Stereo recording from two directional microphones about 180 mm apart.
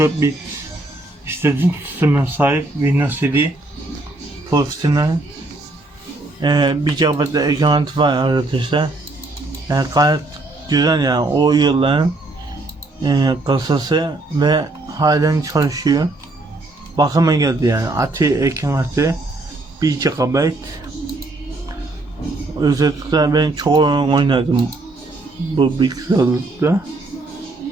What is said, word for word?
bir işletim sistemine sahip Windows seri profesyonel ee, bir gigabayt ekran var arkadaşlar. Yani gayet güzel, yani o yılların e, kasası ve halen çalışıyor. Bakıma geldi yani. Atı ekran atı bir gigabayt. Özellikle ben çok oynadım bu bilgisayarda.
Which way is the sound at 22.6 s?
20° right (ahead or behind).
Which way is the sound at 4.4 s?
20° right (ahead or behind).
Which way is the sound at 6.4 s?
25° right (ahead or behind).